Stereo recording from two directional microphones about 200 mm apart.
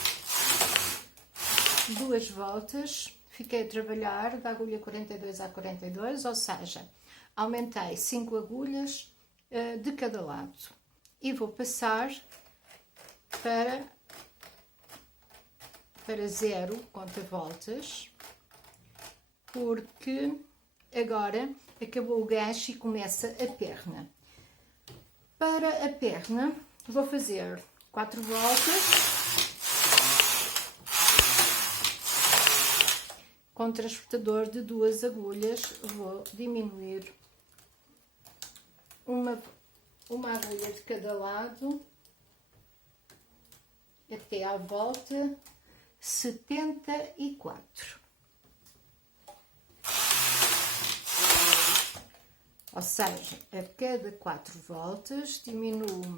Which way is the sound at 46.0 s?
Centre (ahead or behind).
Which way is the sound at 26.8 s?
10° left (ahead or behind).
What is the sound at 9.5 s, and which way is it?
Speech, centre (ahead or behind).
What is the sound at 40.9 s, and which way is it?
Speech, 25° left (ahead or behind).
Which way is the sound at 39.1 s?
15° left (ahead or behind).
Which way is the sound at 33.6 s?
Centre (ahead or behind).